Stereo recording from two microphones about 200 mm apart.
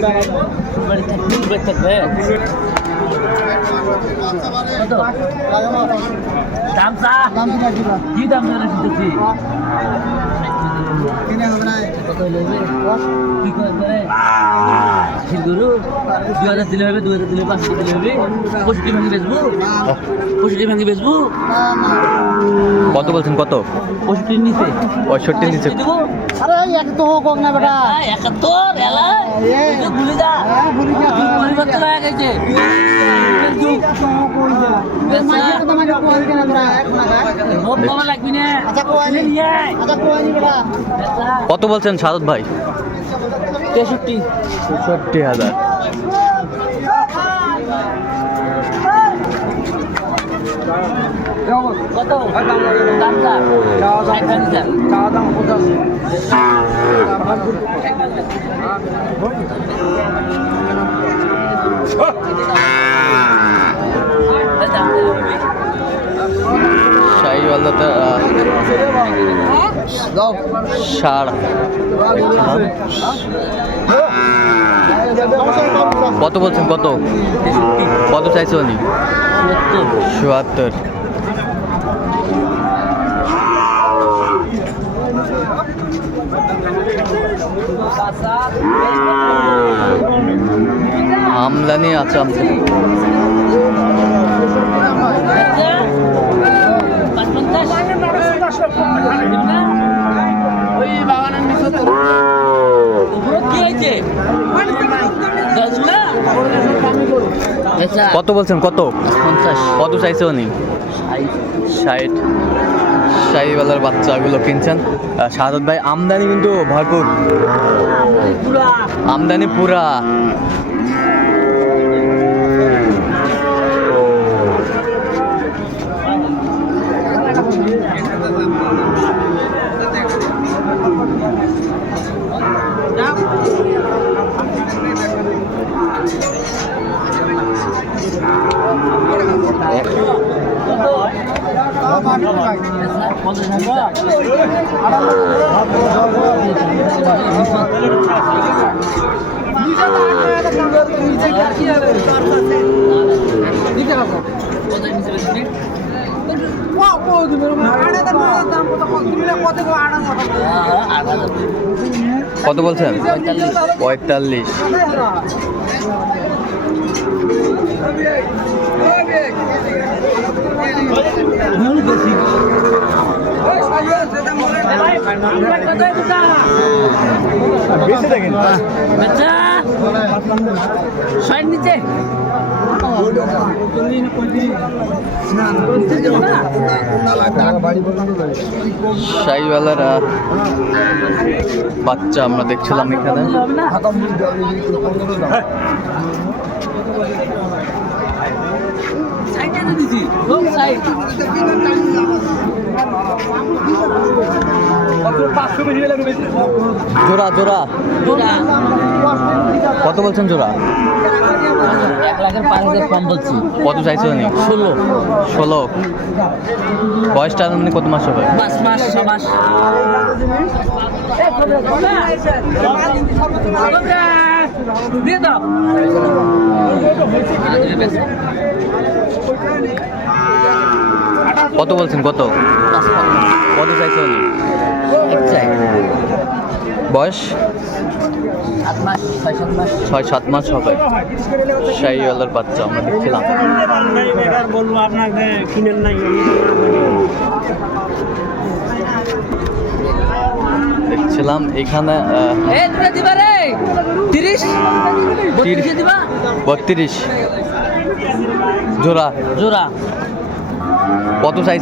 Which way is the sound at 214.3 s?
50° right (ahead or behind).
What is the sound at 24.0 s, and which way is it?
Speech, 15° right (ahead or behind).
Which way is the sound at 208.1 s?
50° right (ahead or behind).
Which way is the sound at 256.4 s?
Centre (ahead or behind).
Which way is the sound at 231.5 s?
Centre (ahead or behind).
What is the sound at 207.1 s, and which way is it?
Speech, 20° right (ahead or behind).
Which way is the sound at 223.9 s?
60° right (ahead or behind).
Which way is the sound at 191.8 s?
5° left (ahead or behind).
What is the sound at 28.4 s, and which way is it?
Speech, 30° left (ahead or behind).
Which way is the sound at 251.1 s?
Centre (ahead or behind).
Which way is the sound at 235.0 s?
40° left (ahead or behind).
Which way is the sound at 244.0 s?
35° right (ahead or behind).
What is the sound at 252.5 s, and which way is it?
Speech, 50° left (ahead or behind).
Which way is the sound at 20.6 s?
45° right (ahead or behind).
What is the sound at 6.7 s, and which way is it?
A man's voice, 60° right (ahead or behind).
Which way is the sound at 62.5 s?
60° left (ahead or behind).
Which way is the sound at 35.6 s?
60° right (ahead or behind).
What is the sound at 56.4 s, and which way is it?
Speech, 50° right (ahead or behind).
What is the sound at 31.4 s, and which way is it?
Speech, 10° right (ahead or behind).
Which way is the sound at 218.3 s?
55° right (ahead or behind).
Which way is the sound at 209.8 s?
20° right (ahead or behind).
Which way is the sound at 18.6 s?
50° right (ahead or behind).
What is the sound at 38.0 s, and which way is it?
Speech, 15° right (ahead or behind).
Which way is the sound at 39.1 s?
15° right (ahead or behind).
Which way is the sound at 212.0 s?
25° right (ahead or behind).